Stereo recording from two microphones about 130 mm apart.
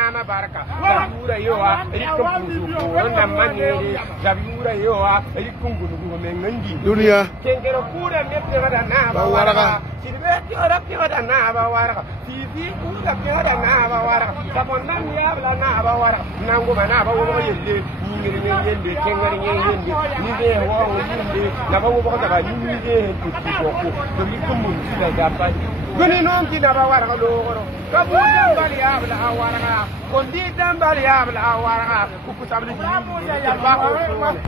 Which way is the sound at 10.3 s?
15° right (ahead or behind).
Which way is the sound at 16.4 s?
20° right (ahead or behind).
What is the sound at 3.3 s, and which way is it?
Speech, 15° right (ahead or behind).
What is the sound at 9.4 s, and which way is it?
Speech, centre (ahead or behind).